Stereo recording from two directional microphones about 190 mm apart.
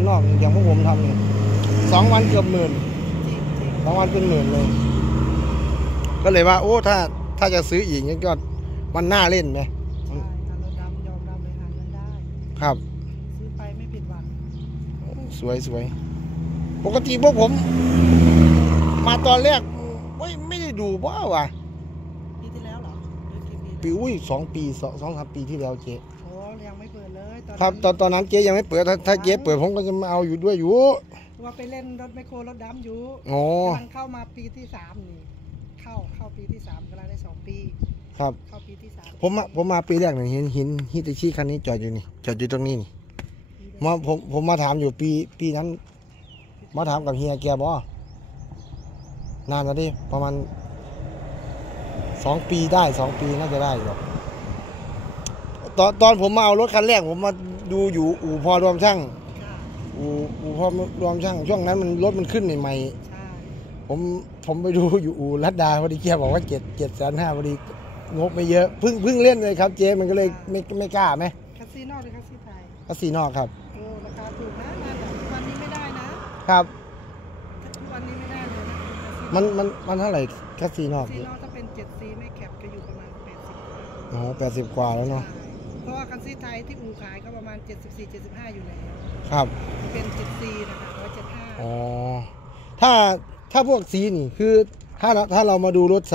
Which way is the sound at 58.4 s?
30° left (ahead or behind).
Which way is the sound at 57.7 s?
20° left (ahead or behind).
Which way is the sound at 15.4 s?
30° left (ahead or behind).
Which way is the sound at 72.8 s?
40° left (ahead or behind).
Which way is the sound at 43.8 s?
35° left (ahead or behind).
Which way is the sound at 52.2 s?
35° left (ahead or behind).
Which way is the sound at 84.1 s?
35° left (ahead or behind).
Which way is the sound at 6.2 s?
30° left (ahead or behind).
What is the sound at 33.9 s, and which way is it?
A woman's voice, 55° left (ahead or behind).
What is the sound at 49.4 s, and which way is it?
Speech, 35° left (ahead or behind).